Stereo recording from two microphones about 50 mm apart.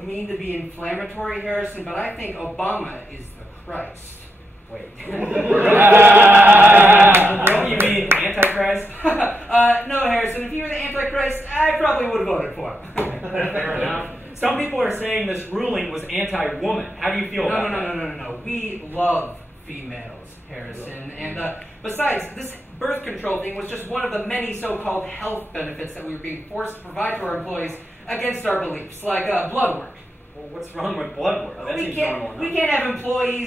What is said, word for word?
I mean to be inflammatory, Harrison, but I think Obama is the Christ. Wait. Don't you mean Antichrist? uh, no, Harrison, if you were the Antichrist, I probably would have voted for him. Fair enough. Some people are saying this ruling was anti-woman. How do you feel no, about no, no, that? No, no, no, no, no. We love females, Harrison. And uh, besides, this birth control thing was just one of the many so-called health benefits that we were being forced to provide to our employees against our beliefs, like uh, blood work. Well, what's wrong with blood work? That we can't, we can't have employees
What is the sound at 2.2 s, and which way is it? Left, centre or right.
A man's voice, left.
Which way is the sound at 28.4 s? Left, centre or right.
Left.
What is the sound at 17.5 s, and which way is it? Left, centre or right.
A woman's voice, left.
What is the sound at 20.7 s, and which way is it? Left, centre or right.
Speech, right.